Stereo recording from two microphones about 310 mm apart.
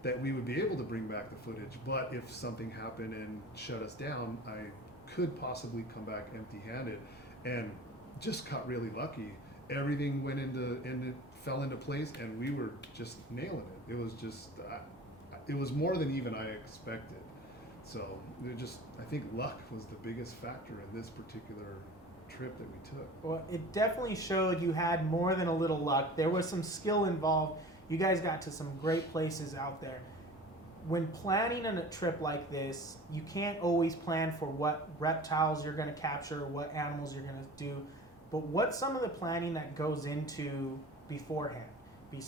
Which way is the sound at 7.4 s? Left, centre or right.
Left.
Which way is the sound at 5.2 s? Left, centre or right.
Left.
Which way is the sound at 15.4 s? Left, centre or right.
Left.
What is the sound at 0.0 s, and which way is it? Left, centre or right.
Speech, left.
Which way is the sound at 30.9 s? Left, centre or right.
Centre.